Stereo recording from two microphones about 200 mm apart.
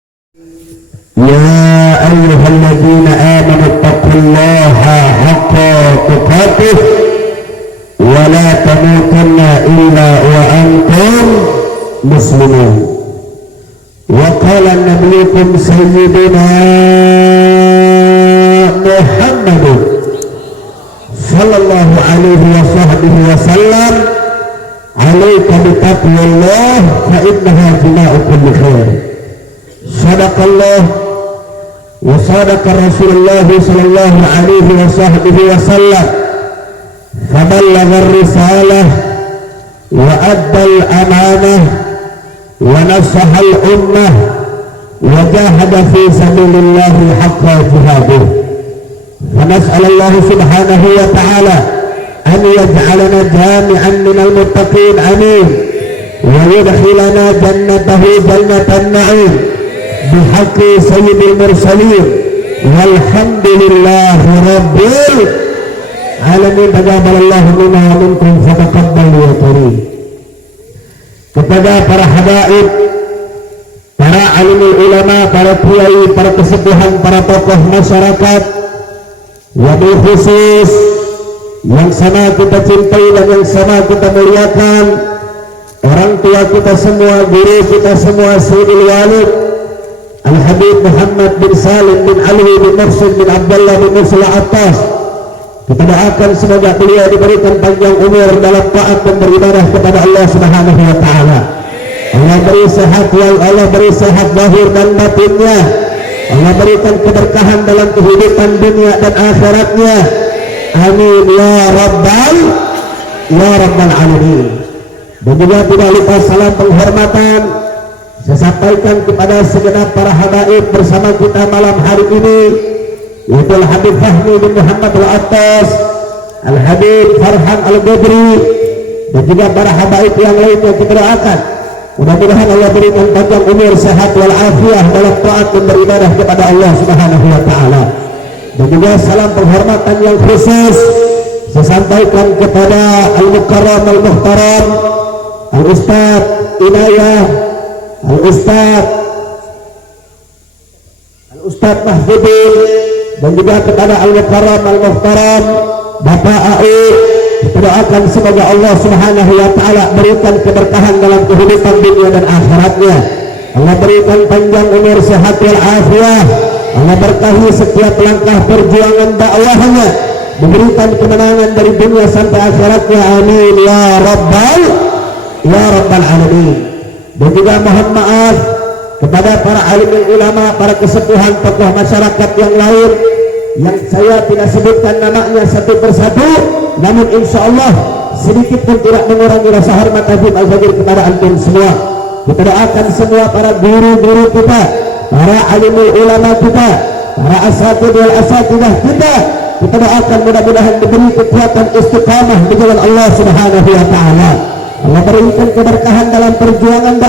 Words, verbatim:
يا أيها الذين آمنوا اتقوا الله حق تقاته ولا تموتن إلا وأنتم مسلمون. وقال نبيكم سيدنا محمد صلى الله عليه وصحبه وسلم عليك بتقوى الله فإنها جماع كل خير. صدق الله وصدق رسول الله صلى الله عليه وصحبه وسلم فبلغ الرسالة وأدى الأمانة ونصح الأمة وجاهد في سبيل الله حق جهاده. فنسأل الله سبحانه وتعالى أن يجعلنا جامعا من المتقين آمين، ويدخلنا جنته جنة النعيم بحق سيد المرسلين والحمد لله رب العالمين. تقبل الله منا ومنكم فتقبل ya karim. Kepada para habaib, para alimul ulama, para kiai, para kesepuhan, para tokoh masyarakat, wabil khusus yang sama kita cintai dan yang sama kita muliakan, orang tua kita semua, guru kita semua, Sayyidul Walid Al-Habib Muhammad bin Salim bin Ali bin Mursid bin Abdullah bin Mursala Atas. Kita doakan semoga beliau diberikan panjang umur dalam taat dan beribadah kepada Allah Subhanahu wa taala. Allah beri sehat wal Allah beri sehat lahir dan batinnya. Allah berikan keberkahan dalam kehidupan dunia dan akhiratnya. Amin ya rabbal ya rabbal alamin. Dan juga tidak lupa salam penghormatan saya sampaikan kepada segenap para habaib bersama kita malam hari ini, yaitu Al-Habib Fahmi bin Muhammad Al-Attas, Al-Habib Farhan Al-Ghobri, dan juga para habaib yang lainnya. Kita doakan mudah-mudahan Allah berikan panjang umur, sehat walafiat dalam taat dan beribadah kepada Allah Subhanahu wa taala. Dan juga salam penghormatan yang khusus saya sampaikan kepada Al-Mukarram Al-Muhtaram Al-Ustaz Inayah, Al-Ustaz Al-Ustaz Mahfudin, dan juga kepada Al-Mukarram Al-Muhtaram Bapak A U. Kita doakan semoga Allah Subhanahu wa taala berikan keberkahan dalam kehidupan dunia dan akhiratnya. Allah berikan panjang umur, sehat walafiat. Allah berkahi setiap langkah perjuangan dakwahnya, memberikan kemenangan dari dunia sampai akhiratnya. Amin ya rabbal ya rabbal alamin. Dan juga mohon maaf kepada para alim ulama, para kesepuhan, tokoh masyarakat yang lain yang saya tidak sebutkan namanya satu persatu, namun insya Allah sedikit pun tidak mengurangi rasa hormat Habib Al-Fadil kepada antum semua. Kita doakan semua para guru-guru kita, para alimul ulama kita, para asatidz wal asatidah kita, kita doakan mudah-mudahan diberi kekuatan istiqamah di jalan Allah Subhanahu wa taala. Allah berikan keberkahan dalam perjuangan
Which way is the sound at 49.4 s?
35° left (ahead or behind).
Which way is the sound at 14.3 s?
40° left (ahead or behind).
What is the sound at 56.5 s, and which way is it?
A man's voice, 35° left (ahead or behind).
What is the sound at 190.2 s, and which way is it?
Speech, 35° left (ahead or behind).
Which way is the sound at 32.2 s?
35° left (ahead or behind).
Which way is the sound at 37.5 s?
35° left (ahead or behind).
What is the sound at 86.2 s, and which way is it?
A man's voice, 30° left (ahead or behind).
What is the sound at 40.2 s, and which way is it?
A man's voice, 35° left (ahead or behind).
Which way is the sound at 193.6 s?
30° left (ahead or behind).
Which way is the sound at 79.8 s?
30° left (ahead or behind).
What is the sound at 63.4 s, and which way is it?
A man's voice, 35° left (ahead or behind).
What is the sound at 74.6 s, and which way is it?
A man's voice, 30° left (ahead or behind).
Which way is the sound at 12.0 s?
35° left (ahead or behind).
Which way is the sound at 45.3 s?
35° left (ahead or behind).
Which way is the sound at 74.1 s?
45° left (ahead or behind).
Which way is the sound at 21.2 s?
40° left (ahead or behind).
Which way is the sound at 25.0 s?
35° left (ahead or behind).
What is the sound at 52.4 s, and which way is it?
A man's voice, 35° left (ahead or behind).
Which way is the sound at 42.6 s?
40° left (ahead or behind).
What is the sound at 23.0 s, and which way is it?
A man's voice, 40° left (ahead or behind).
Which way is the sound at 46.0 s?
35° left (ahead or behind).